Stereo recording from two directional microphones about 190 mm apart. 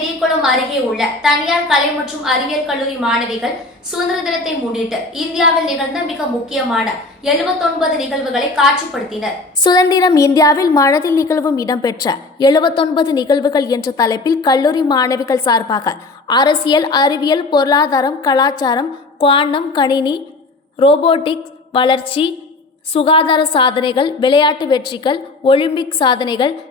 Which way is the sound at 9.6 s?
20° left (ahead or behind).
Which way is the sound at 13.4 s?
20° left (ahead or behind).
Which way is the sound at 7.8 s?
Centre (ahead or behind).